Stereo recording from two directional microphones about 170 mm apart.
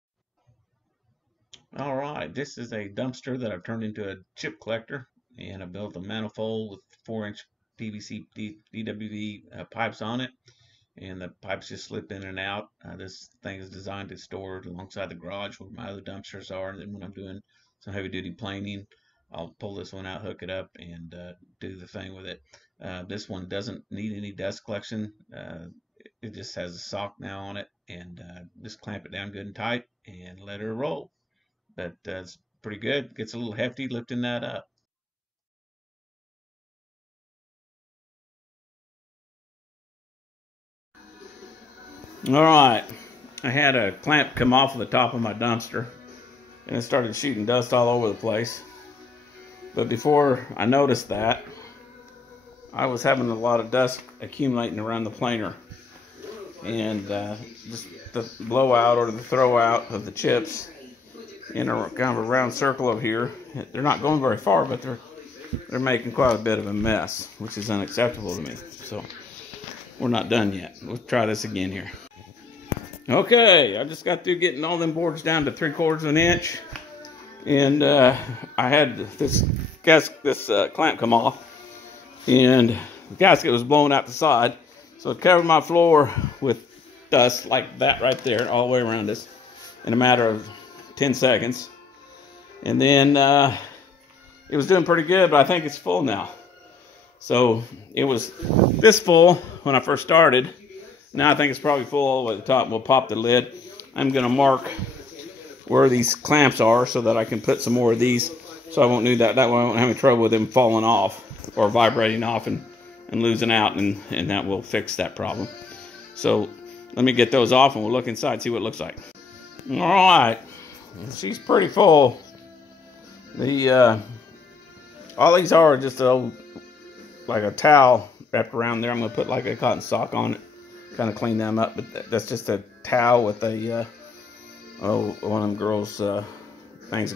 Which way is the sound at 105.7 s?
15° right (ahead or behind).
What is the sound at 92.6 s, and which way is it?
Speech, 20° left (ahead or behind).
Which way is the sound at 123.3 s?
20° left (ahead or behind).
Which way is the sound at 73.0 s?
20° left (ahead or behind).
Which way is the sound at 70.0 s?
Centre (ahead or behind).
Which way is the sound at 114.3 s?
5° left (ahead or behind).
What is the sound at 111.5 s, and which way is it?
Speech, centre (ahead or behind).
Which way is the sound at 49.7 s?
20° left (ahead or behind).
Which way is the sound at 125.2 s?
15° left (ahead or behind).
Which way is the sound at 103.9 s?
5° left (ahead or behind).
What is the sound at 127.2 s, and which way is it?
Speech, 15° left (ahead or behind).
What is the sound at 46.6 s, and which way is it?
Speech, 15° left (ahead or behind).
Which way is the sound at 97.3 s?
10° left (ahead or behind).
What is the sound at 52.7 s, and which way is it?
Speech, 15° left (ahead or behind).